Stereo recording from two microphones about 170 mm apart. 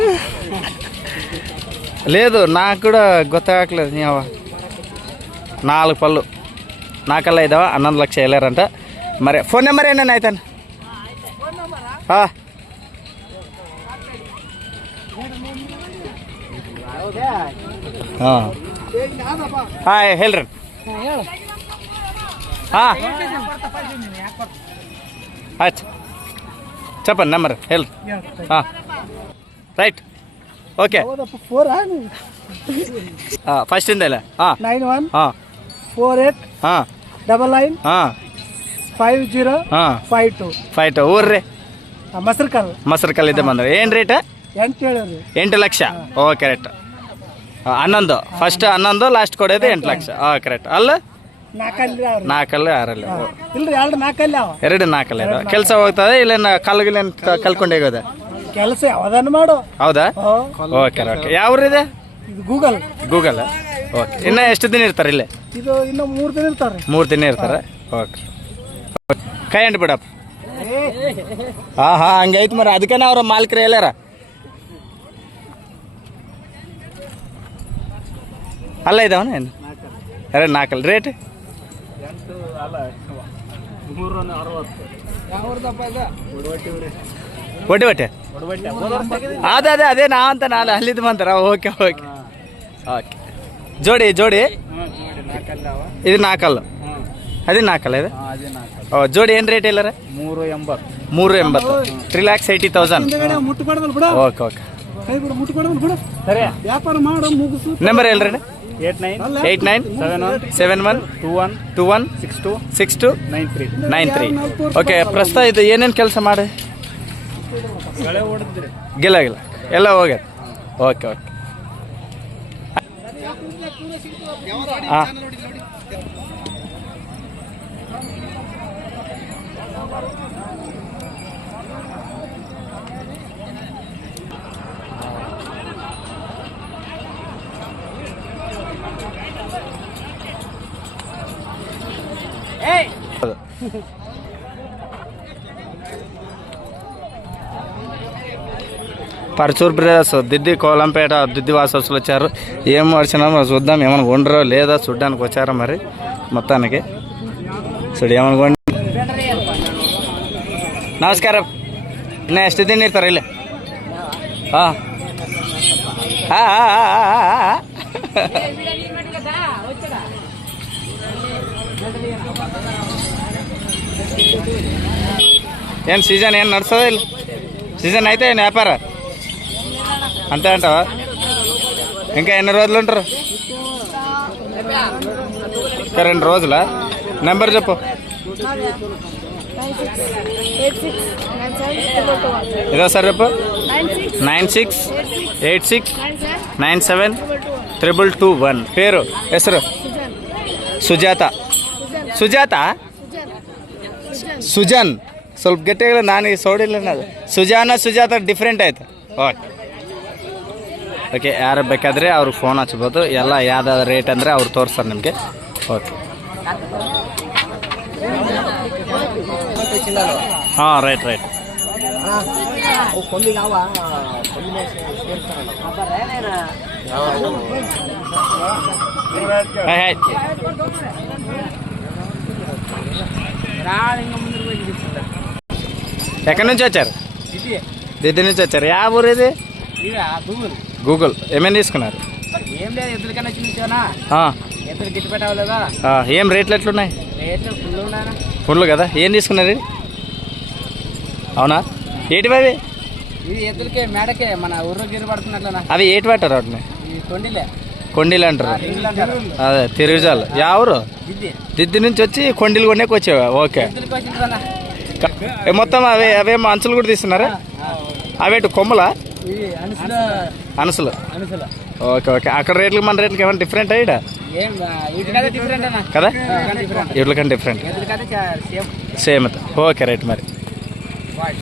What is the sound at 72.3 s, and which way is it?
Speech, 35° right (ahead or behind).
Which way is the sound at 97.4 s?
10° right (ahead or behind).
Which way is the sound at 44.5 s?
30° right (ahead or behind).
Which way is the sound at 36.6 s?
Centre (ahead or behind).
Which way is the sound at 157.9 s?
5° left (ahead or behind).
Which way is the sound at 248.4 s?
5° left (ahead or behind).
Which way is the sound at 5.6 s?
Centre (ahead or behind).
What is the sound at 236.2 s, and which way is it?
Speech, centre (ahead or behind).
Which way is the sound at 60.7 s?
Centre (ahead or behind).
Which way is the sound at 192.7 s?
5° left (ahead or behind).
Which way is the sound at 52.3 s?
Centre (ahead or behind).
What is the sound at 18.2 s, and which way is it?
Speech, 45° right (ahead or behind).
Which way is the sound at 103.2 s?
40° right (ahead or behind).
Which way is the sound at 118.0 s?
75° right (ahead or behind).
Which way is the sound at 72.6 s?
45° right (ahead or behind).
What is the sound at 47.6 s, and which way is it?
Speech, centre (ahead or behind).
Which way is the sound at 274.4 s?
35° right (ahead or behind).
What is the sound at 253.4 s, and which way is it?
Speech, 30° right (ahead or behind).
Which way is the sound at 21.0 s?
65° right (ahead or behind).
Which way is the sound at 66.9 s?
Centre (ahead or behind).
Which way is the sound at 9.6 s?
20° right (ahead or behind).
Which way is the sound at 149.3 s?
5° right (ahead or behind).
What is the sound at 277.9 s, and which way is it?
Speech, 15° right (ahead or behind).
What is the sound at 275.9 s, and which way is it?
Speech, centre (ahead or behind).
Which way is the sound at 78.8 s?
10° right (ahead or behind).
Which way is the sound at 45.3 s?
Centre (ahead or behind).